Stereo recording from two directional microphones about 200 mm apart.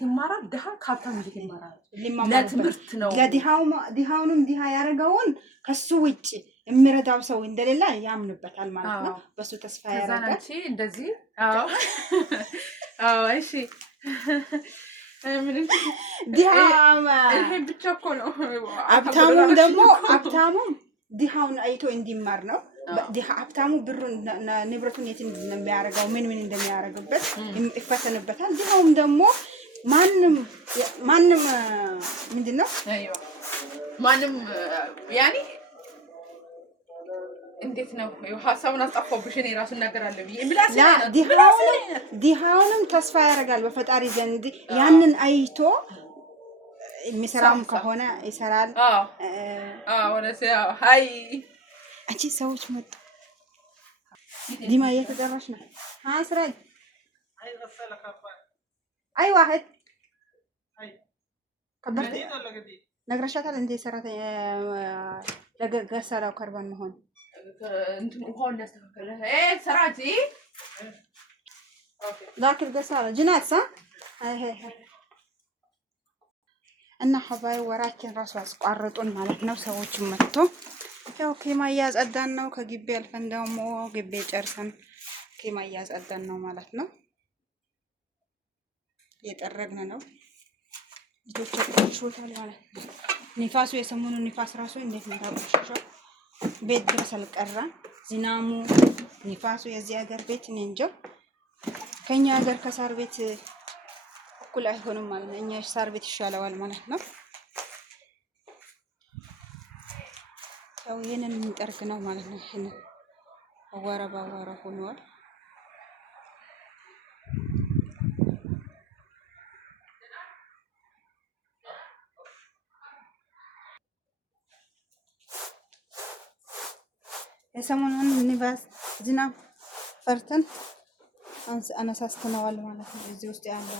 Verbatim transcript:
ይማራል ደሃ ካብታም እንዴት ይማራል ለትምህርት ነው ለዲሃው ዲሃውንም ዲሃ ያረጋውን ከሱ ውጪ እምረዳው ሰው እንደሌላ ያምንበታል ማለት ነው በሱ ተስፋ ያረጋል ከዛንቺ እንደዚህ አዎ አዎ እሺ ምን ዲሃማ ይሄ ብቻ እኮ ነው አብታሙም ደግሞ አብታሙም ዲሃውን አይቶ እንዲማር ነው ዲሃ አብታሙ ብሩን ንብረቱን የት እንደሚያረጋው ምን ምን እንደሚያረጋበት ይፈተንበታል ዲሃውም ደግሞ ማንንም ማንንም ምንድነው አይዋ ማንንም ያኒ እንዴት ነው ሐሳቡን አጣፋውብሽ እኔ ራሱ ነገር አለ ብዬ ምላስ ነው ዲሃው ዲሃውንም ተስፋ ያረጋል በፈጣሪ ዘንድ ያንን አይቶ የሚሰራም ከሆነ ይሰራል አዎ አዎ ወለሰ ሃይ አንቺ ሰዎች መጣ ዲማ እየተደረሽ ነው አስራይ አይ ወሰለካ اي واحد اي كبرت ولا قدي نغرشاتال انت سرات لغسراو كربان مهون انت وهون نستكمل ايه سراتي اوكي ذاك الغساله جنات صح هاي هاي እና ሐባይ ወራችን ራሱ አስቋርጡን ማለት ነው ሰዎች መጥቶ ያው ኬማ ያጸዳን ነው ከግቢ አልፈን ደግሞ ግቢ ጨርሰን ኬማ ያጸዳን ነው ማለት ነው የጠረግነ ነው ልጆች ወጣል ማለት ነው ንፋሱ የሰሞኑ ንፋስ ራሱ እንዴት እንዳቆሽሾ ቤት ድረስ አልቀራ ዝናሙ ንፋሱ የዚህ ሀገር ቤት እንንጆ ከኛ ሀገር ከሳር ቤት እኩል አይሆንም ማለት ነው እኛ ሳር ቤት ይሻላል ማለት ነው ያው ይሄንን እንጠርግ ነው ማለት ነው ይሄን አዋራ ባዋራ ሆኗል የሰሞኑን ንፋስ ዝናብ ፈርተን አንስ አነሳስተናል ማለት ነው እዚህ ውስጥ ያለው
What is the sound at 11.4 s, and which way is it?
Speech, 10° left (ahead or behind).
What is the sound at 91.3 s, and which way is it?
Speech, 30° right (ahead or behind).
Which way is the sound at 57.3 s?
10° left (ahead or behind).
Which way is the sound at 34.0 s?
20° left (ahead or behind).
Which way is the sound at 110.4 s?
25° right (ahead or behind).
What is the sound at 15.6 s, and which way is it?
Speech, 35° right (ahead or behind).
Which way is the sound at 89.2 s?
30° right (ahead or behind).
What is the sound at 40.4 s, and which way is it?
Speech, 35° right (ahead or behind).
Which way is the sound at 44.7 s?
35° right (ahead or behind).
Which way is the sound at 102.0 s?
25° right (ahead or behind).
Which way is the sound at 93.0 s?
25° right (ahead or behind).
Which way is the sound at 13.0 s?
5° left (ahead or behind).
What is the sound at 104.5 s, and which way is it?
Speech, 25° right (ahead or behind).